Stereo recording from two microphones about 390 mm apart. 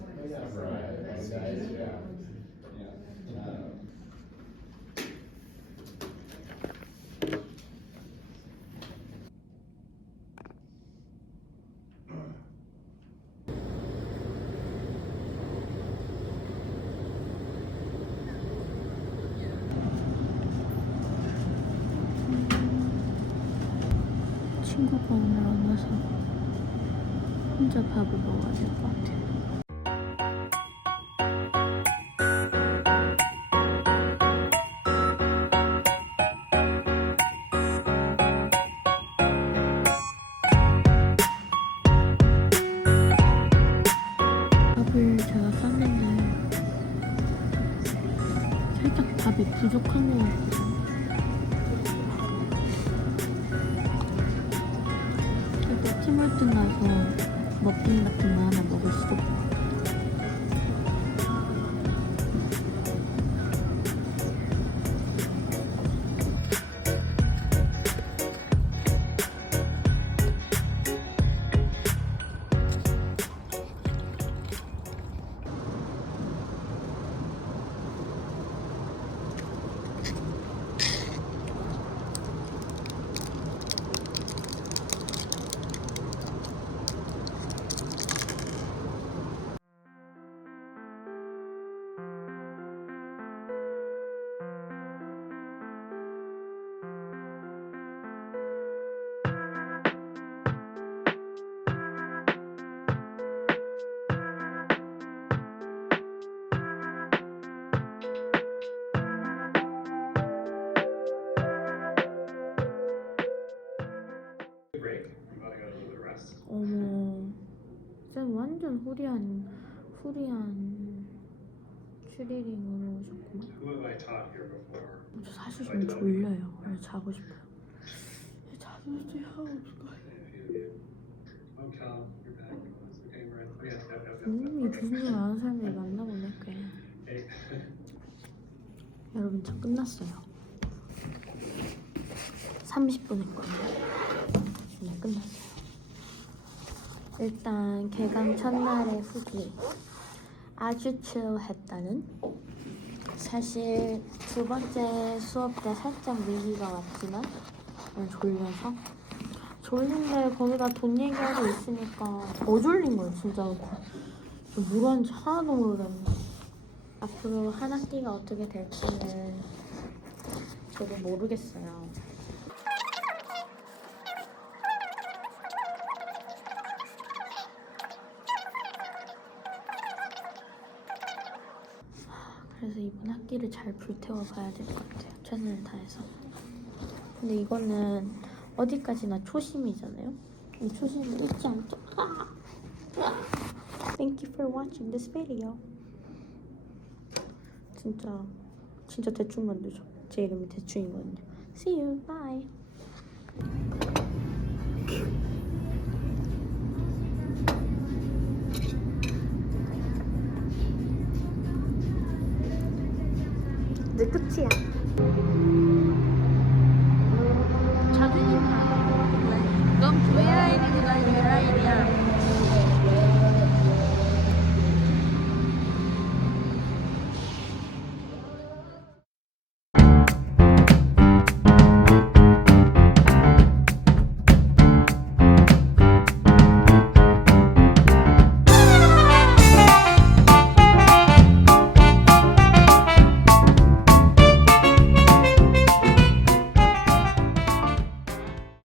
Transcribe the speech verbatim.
Yeah, right. Guys, yeah. Yeah. Um, 친구가 오늘 안 와서 혼자 밥을 먹어야 될 것 같아요. 밥을 제가 쌌는데 살짝 밥이 부족한 것 같아요. 팀월등 가서 머핀 같은 거 하나 먹을 수도 없고. 어머, 쌤 완전 후리한, 후리한 추리링으로 오셨구만. 저 사실 좀 졸려요. 그래서 자고 싶어요. 자도 좀 하고 싶어요. 음, 이 교수님 아는 사람들이 많나 보네, 꽤. 여러분, 저 끝났어요. 삼십 분 했거든요. 네, 끝났어요. 일단 개강 첫날의 후기 아주 칠했다는. 사실 두 번째 수업 때 살짝 위기가 왔지만 졸려서 졸린데 거기다 돈 얘기하고 있으니까 더 졸린 거예요. 진짜 뭘 하는지 하나도 모르겠네. 앞으로 한 학기가 어떻게 될지는 저도 모르겠어요. 그래서 이번 학기를 잘 불태워 봐야 될 것 같아요. 최선을 다해서. 근데 이거는 어디까지나 초심이잖아요. 이 초심을 잊지 않게. Thank you for watching this video. 진짜 진짜 대충 만들죠. 제 이름이 대충이거든요. See you. Bye. 이제 끝이야. 자주님 왜? 넌 브이라인이고 난 유라인이야.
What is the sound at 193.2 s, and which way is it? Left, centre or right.
A woman's voice, centre.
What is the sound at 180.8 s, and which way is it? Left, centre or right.
Cat, centre.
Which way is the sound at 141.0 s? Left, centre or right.
Left.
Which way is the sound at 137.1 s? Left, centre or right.
Left.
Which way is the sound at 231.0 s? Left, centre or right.
Centre.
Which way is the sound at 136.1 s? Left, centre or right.
Left.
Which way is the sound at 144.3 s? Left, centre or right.
Right.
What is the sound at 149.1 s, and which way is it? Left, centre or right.
Speech, centre.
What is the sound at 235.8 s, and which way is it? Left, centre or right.
Music, centre.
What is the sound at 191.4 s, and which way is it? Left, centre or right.
A woman's voice, centre.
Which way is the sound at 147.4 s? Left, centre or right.
Centre.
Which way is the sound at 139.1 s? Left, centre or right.
Centre.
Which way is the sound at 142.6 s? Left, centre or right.
Centre.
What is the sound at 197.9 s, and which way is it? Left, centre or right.
A woman's voice, centre.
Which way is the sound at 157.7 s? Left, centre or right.
Centre.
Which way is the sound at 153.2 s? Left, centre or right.
Centre.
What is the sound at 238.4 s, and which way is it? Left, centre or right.
Music, centre.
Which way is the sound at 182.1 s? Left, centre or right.
Centre.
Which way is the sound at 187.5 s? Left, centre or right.
Centre.